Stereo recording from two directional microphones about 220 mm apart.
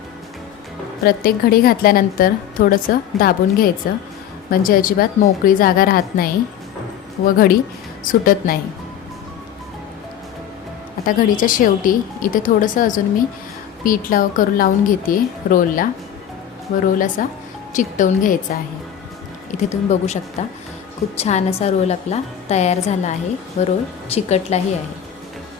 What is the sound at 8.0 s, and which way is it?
A woman's voice, 40° left (ahead or behind).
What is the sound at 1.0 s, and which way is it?
A woman's voice, 40° left (ahead or behind).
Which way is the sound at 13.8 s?
40° left (ahead or behind).